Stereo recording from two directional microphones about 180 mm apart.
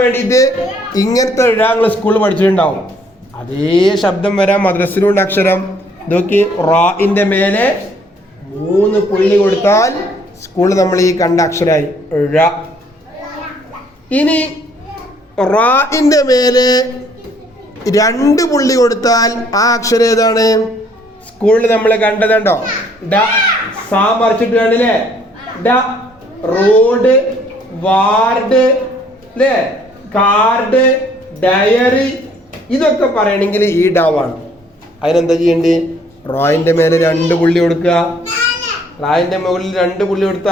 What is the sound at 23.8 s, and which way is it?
A man's voice, 10° left (ahead or behind).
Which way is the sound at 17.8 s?
20° left (ahead or behind).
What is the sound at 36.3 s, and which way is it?
A man's voice, 10° left (ahead or behind).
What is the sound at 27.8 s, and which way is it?
A man's voice, 10° left (ahead or behind).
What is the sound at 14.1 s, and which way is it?
A man's voice, 10° left (ahead or behind).